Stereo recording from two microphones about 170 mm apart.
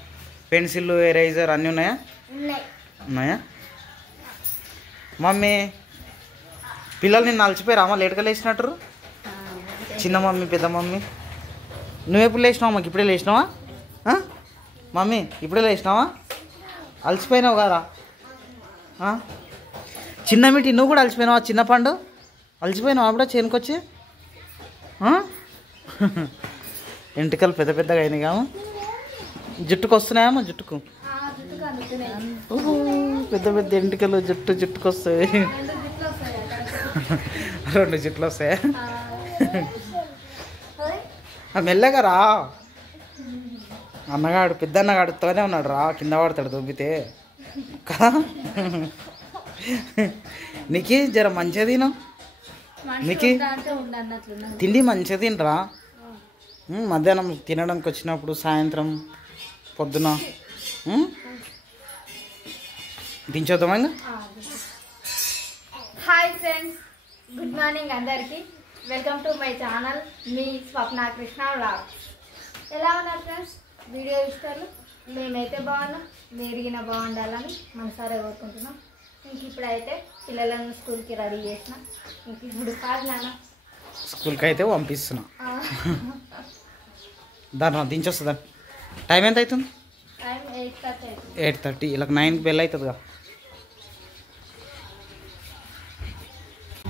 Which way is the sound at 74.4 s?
20° right (ahead or behind).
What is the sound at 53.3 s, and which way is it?
A woman's voice, 70° right (ahead or behind).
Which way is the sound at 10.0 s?
Centre (ahead or behind).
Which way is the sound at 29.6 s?
5° left (ahead or behind).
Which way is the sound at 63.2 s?
Centre (ahead or behind).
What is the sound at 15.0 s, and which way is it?
Speech, centre (ahead or behind).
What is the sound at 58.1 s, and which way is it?
Speech, centre (ahead or behind).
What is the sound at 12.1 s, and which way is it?
Speech, centre (ahead or behind).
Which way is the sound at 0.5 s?
Centre (ahead or behind).